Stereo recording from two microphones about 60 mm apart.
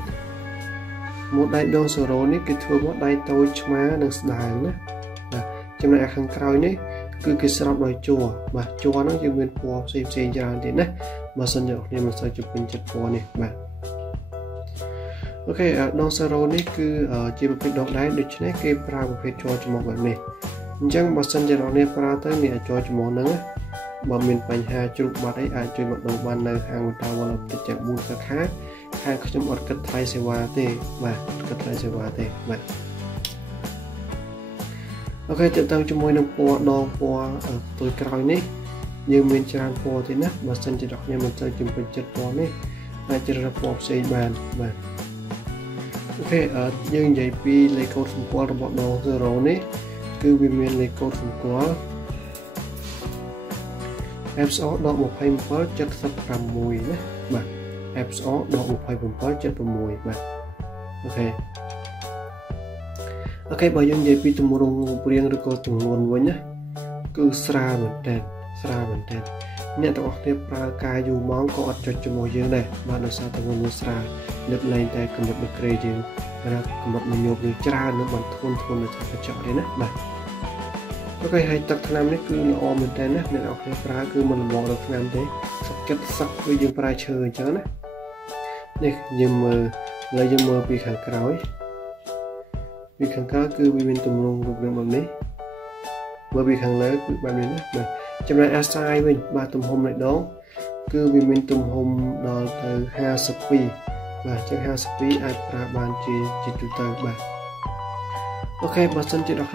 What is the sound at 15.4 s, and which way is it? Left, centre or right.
Speech, centre.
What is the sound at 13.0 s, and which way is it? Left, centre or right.
Speech, centre.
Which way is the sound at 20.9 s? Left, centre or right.
Centre.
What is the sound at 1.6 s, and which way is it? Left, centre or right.
Speech, centre.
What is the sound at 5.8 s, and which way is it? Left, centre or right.
Speech, centre.